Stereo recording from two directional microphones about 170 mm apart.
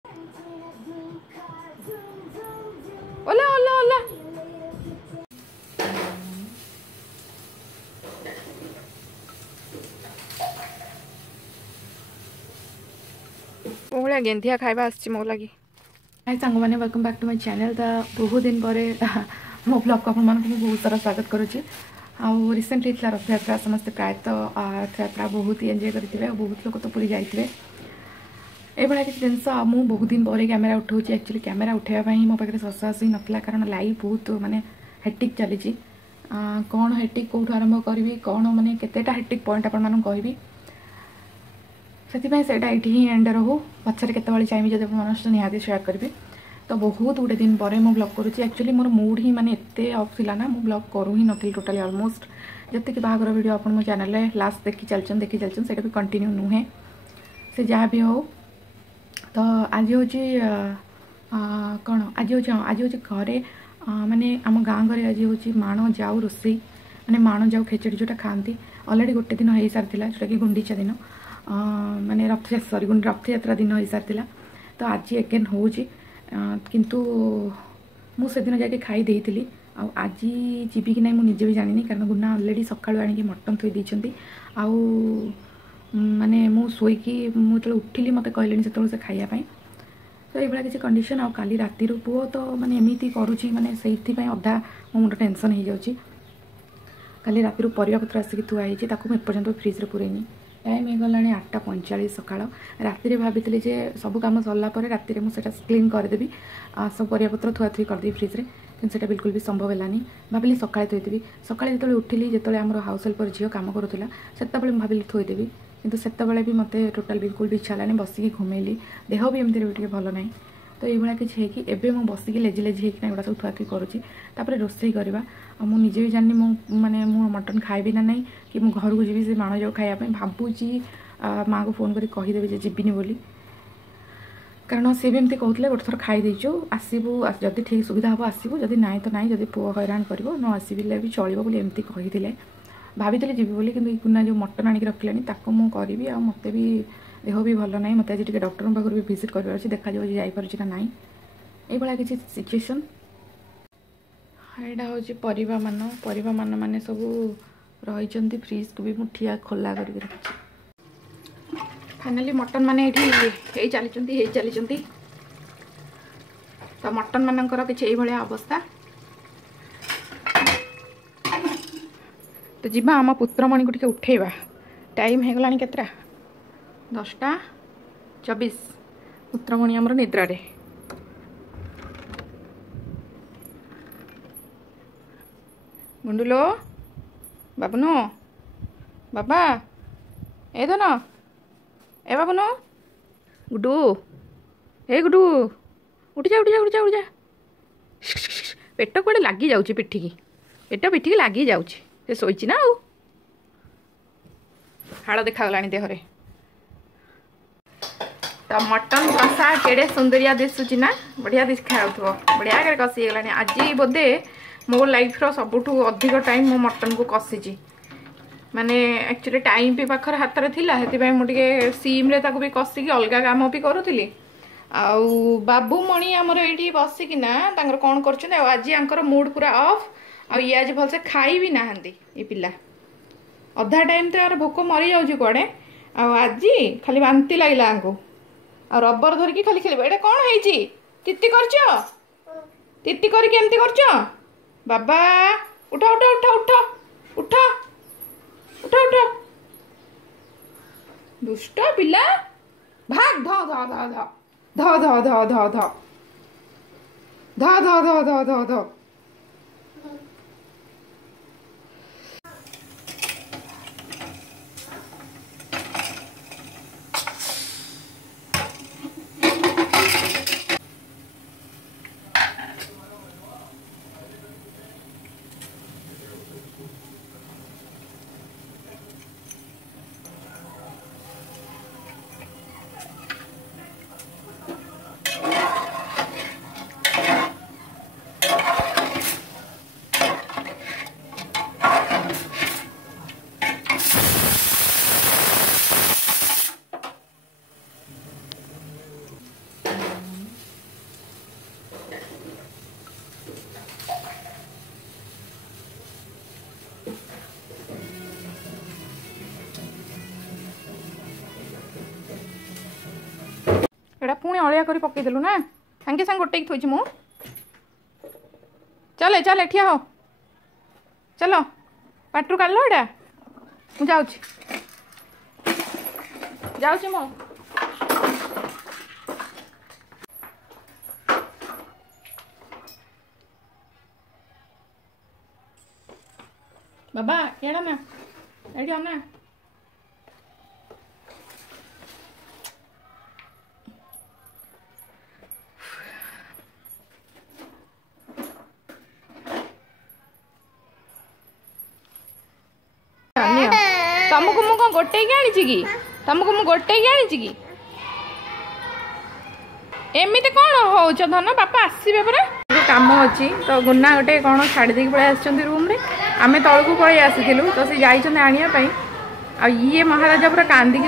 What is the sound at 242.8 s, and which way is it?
A woman's voice, 55° left (ahead or behind).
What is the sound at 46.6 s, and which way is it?
A woman's voice, 15° right (ahead or behind).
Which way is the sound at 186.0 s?
Centre (ahead or behind).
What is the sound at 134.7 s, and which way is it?
Speech, 15° right (ahead or behind).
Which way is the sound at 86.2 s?
5° right (ahead or behind).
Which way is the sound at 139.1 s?
15° right (ahead or behind).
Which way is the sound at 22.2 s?
15° right (ahead or behind).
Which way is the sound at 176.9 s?
5° right (ahead or behind).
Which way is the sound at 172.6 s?
5° right (ahead or behind).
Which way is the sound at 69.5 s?
10° right (ahead or behind).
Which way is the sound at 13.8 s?
Centre (ahead or behind).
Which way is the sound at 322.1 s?
Centre (ahead or behind).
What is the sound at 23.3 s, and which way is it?
A woman's voice, 10° right (ahead or behind).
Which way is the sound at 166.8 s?
Centre (ahead or behind).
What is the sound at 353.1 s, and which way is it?
Speech, centre (ahead or behind).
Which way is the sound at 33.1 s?
10° right (ahead or behind).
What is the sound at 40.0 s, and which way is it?
Speech, 20° right (ahead or behind).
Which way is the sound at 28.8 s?
10° right (ahead or behind).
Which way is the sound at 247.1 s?
35° left (ahead or behind).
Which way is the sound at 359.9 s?
5° left (ahead or behind).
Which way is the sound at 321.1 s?
Centre (ahead or behind).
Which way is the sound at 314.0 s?
Centre (ahead or behind).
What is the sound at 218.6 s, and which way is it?
Speech, centre (ahead or behind).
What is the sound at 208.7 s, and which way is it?
Speech, centre (ahead or behind).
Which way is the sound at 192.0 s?
Centre (ahead or behind).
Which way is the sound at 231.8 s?
45° left (ahead or behind).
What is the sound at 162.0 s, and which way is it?
Speech, 5° left (ahead or behind).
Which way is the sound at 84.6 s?
Centre (ahead or behind).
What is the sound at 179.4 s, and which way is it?
Speech, 30° right (ahead or behind).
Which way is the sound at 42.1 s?
15° right (ahead or behind).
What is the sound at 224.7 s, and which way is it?
A woman's voice, 30° left (ahead or behind).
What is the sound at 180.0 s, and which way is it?
A woman's voice, 10° right (ahead or behind).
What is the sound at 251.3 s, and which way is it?
A woman's voice, 40° left (ahead or behind).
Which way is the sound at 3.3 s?
5° right (ahead or behind).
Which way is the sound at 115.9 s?
20° right (ahead or behind).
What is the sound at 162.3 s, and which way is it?
Speech, centre (ahead or behind).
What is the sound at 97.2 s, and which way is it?
Speech, 15° right (ahead or behind).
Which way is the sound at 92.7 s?
10° right (ahead or behind).